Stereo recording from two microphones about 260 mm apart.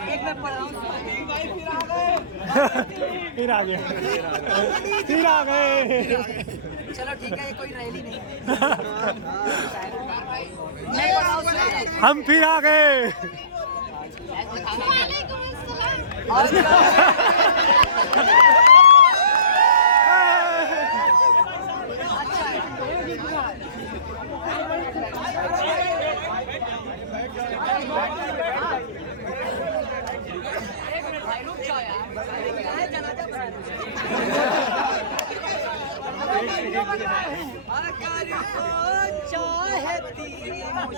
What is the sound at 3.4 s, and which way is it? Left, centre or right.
Speech, right.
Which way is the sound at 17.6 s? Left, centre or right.
Right.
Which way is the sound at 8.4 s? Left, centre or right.
Centre.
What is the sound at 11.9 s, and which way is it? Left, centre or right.
Speech, centre.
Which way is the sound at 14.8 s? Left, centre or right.
Right.